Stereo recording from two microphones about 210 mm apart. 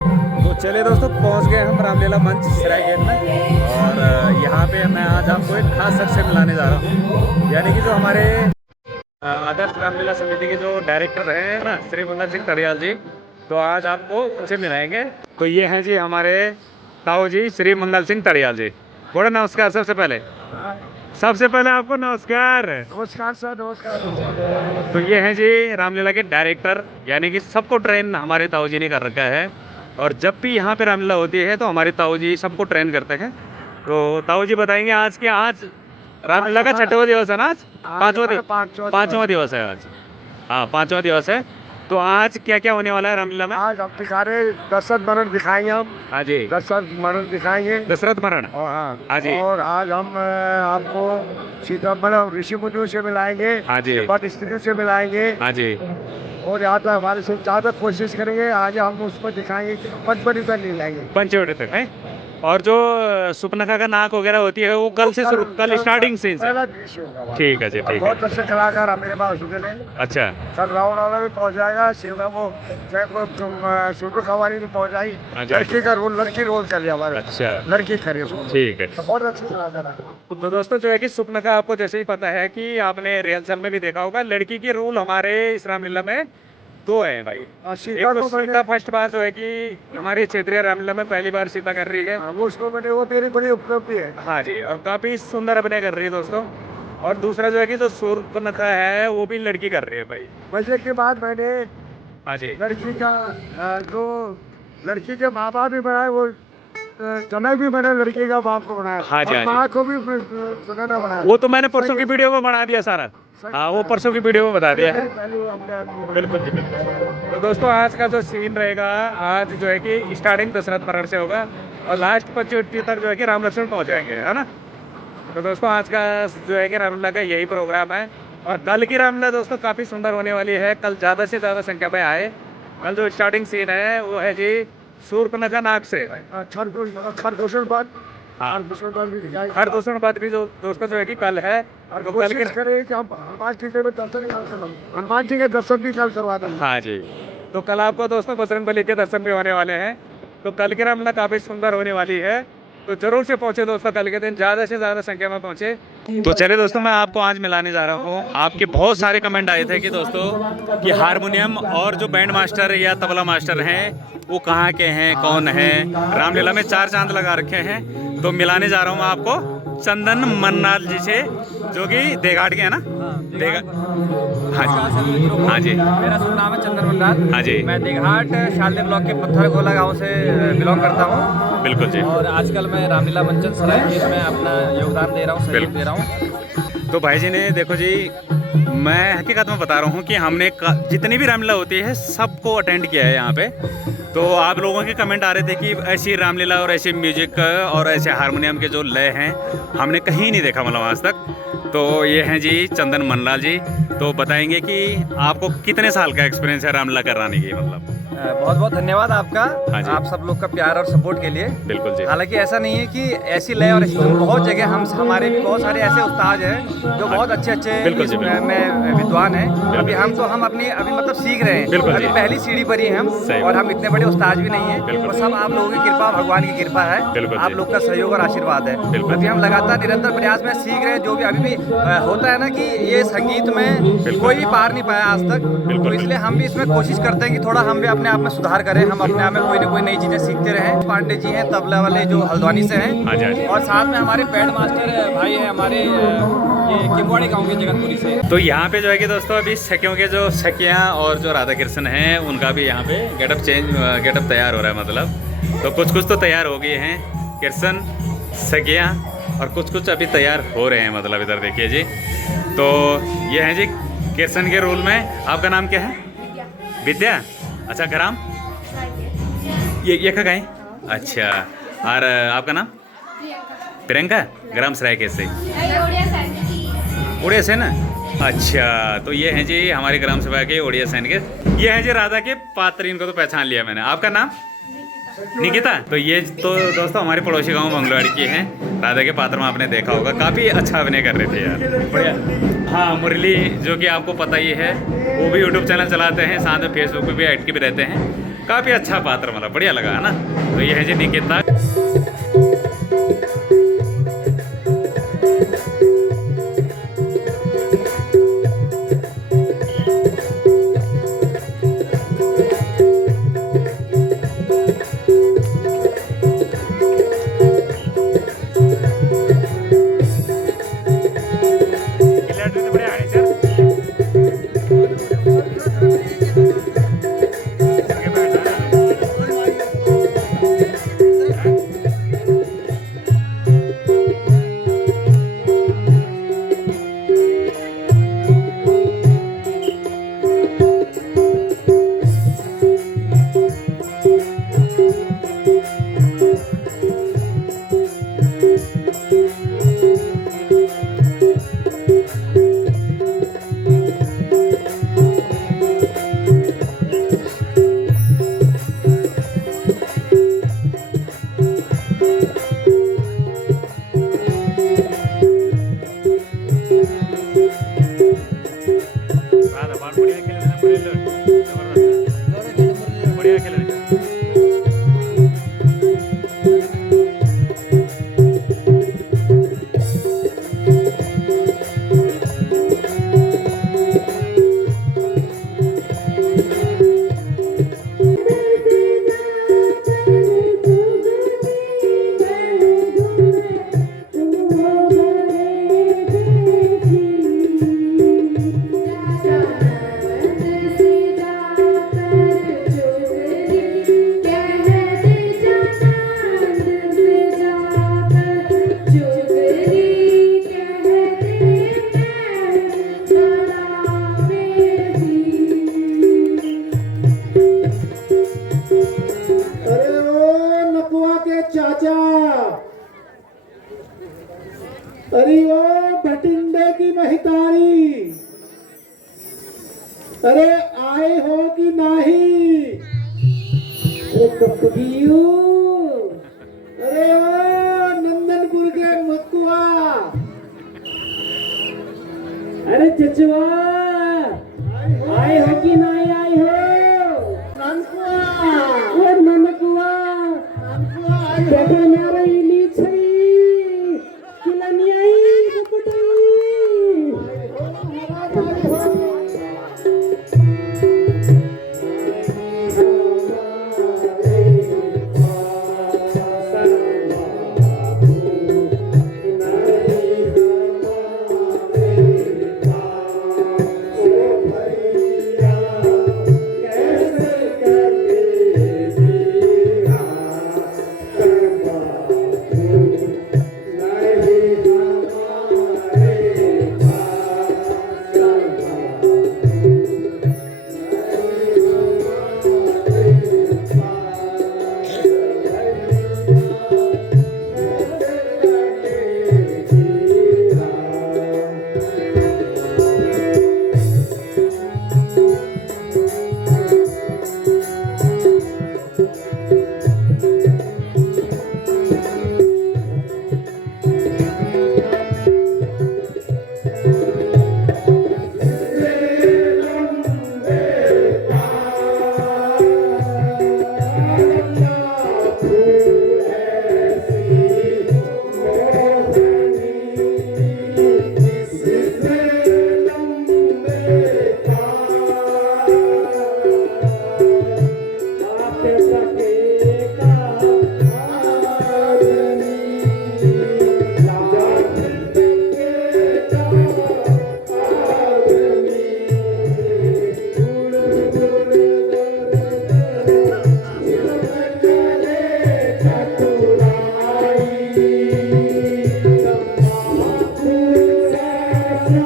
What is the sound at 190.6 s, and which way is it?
Speech, 15° right (ahead or behind).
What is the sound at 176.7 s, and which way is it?
A man's voice, 10° right (ahead or behind).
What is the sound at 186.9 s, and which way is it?
Speech, 15° right (ahead or behind).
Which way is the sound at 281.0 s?
10° right (ahead or behind).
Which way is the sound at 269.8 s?
10° right (ahead or behind).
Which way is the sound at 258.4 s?
5° right (ahead or behind).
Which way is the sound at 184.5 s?
25° right (ahead or behind).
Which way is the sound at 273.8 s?
10° right (ahead or behind).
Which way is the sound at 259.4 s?
20° right (ahead or behind).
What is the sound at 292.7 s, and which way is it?
A man's voice, 20° right (ahead or behind).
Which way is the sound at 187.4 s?
20° right (ahead or behind).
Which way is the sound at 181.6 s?
Centre (ahead or behind).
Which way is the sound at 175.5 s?
5° right (ahead or behind).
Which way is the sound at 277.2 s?
15° right (ahead or behind).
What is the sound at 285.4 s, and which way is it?
A man's voice, 10° right (ahead or behind).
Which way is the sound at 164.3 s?
20° right (ahead or behind).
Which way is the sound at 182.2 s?
25° right (ahead or behind).